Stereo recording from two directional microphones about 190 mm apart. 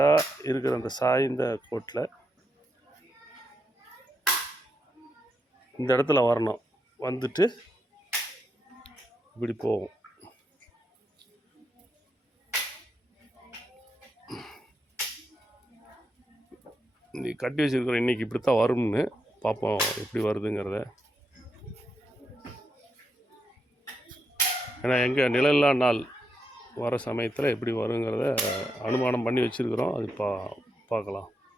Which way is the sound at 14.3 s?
Centre (ahead or behind).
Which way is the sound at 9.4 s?
10° left (ahead or behind).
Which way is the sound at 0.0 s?
15° left (ahead or behind).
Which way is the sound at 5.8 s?
10° left (ahead or behind).